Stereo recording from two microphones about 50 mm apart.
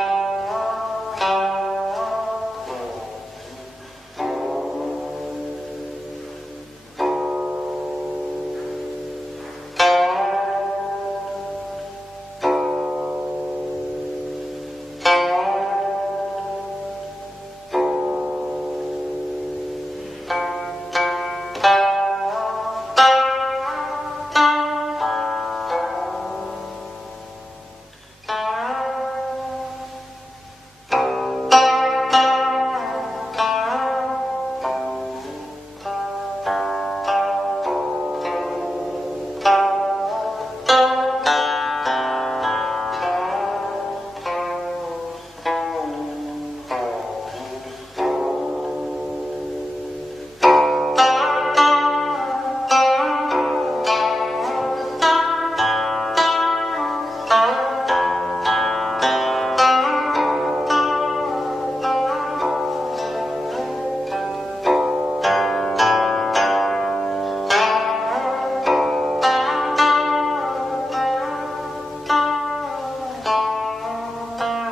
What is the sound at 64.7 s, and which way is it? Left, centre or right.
Music, centre.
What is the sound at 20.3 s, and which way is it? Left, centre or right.
Zither, centre.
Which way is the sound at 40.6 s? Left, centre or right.
Centre.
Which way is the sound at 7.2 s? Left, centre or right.
Right.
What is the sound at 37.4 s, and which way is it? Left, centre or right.
Music, centre.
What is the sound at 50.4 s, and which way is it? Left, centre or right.
Music, centre.